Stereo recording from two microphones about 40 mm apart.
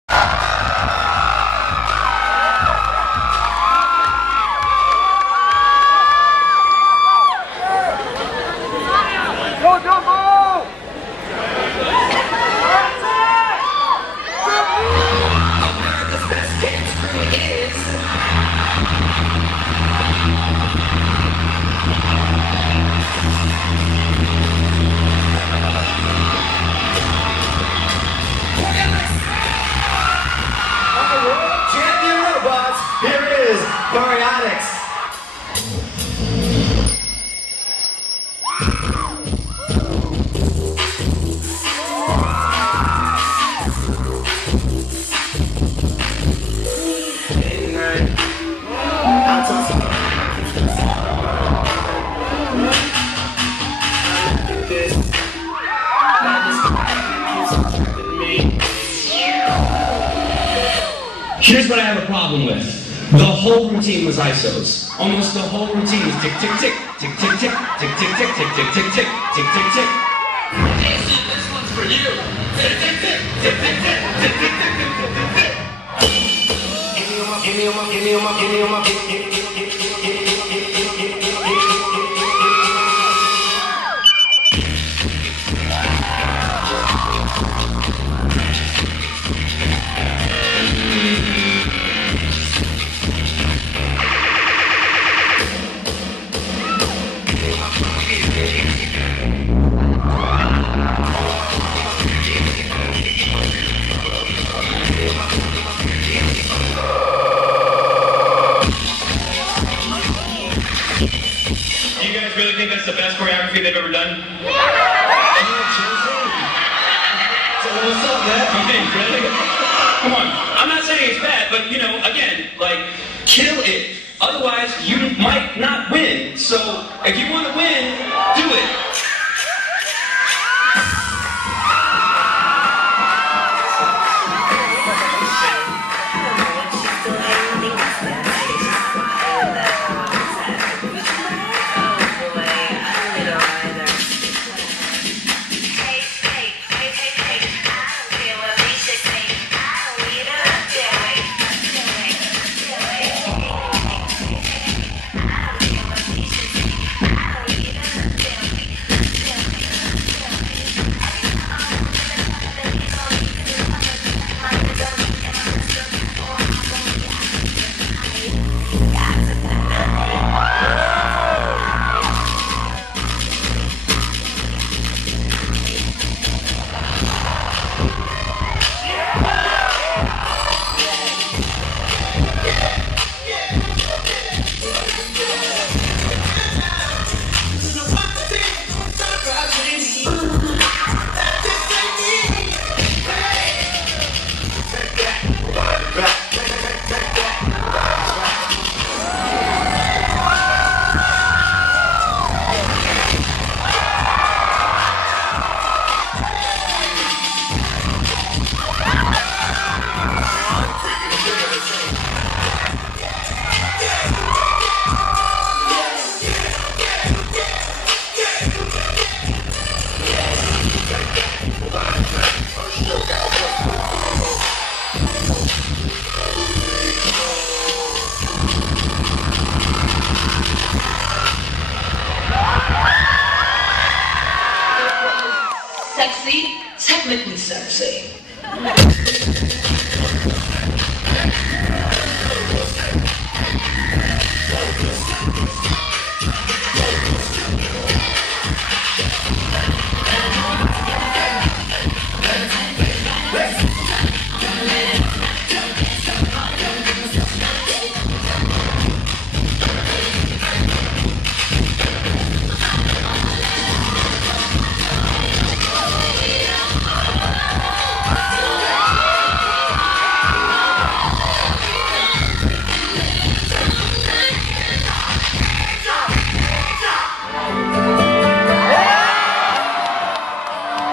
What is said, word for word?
Baryonyx. Here's what I have a problem with. The whole routine was I S Os. Almost the whole routine was tick, tick, tick, tick, tick, tick, tick, tick, tick, tick, tick, tick, tick, tick, tick, tick. Jason, this one's for you. Tick, tick, tick, tick, tick, tick, tick, tick, tick, tick, tick, tick. Give me my, give me my, give me my, give me my, give me my. Really think that's the best choreography they've ever done? Yeah! So what's up, man? You think, really? Come on. I'm not saying it's bad, but you know, again, like, kill it. Otherwise, you might not win. So, if you want to win, do it. Sexy, technically sexy.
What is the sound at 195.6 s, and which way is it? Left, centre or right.
Music, left.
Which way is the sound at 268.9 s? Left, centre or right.
Left.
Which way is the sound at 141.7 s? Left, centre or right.
Left.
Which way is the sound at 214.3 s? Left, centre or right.
Left.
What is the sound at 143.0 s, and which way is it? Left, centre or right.
Music, centre.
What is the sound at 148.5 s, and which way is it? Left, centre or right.
Music, left.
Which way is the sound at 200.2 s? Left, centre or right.
Right.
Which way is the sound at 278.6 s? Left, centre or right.
Left.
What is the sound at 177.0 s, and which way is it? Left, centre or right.
Music, left.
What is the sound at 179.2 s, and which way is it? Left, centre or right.
Music, left.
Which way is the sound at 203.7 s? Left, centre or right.
Left.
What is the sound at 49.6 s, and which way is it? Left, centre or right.
Music, left.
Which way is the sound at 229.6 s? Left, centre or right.
Left.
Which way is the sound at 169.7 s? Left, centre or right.
Centre.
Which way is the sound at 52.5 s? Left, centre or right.
Right.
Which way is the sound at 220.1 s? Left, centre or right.
Left.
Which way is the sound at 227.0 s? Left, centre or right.
Left.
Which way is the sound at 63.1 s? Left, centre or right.
Right.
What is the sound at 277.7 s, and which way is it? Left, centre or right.
Music, centre.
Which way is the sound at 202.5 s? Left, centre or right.
Left.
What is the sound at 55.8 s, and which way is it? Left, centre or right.
Music, centre.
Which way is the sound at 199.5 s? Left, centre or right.
Right.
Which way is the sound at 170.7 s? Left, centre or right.
Centre.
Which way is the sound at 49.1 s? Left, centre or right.
Left.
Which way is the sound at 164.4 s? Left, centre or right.
Right.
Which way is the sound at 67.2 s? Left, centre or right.
Right.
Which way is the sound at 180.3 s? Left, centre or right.
Left.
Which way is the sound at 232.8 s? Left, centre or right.
Left.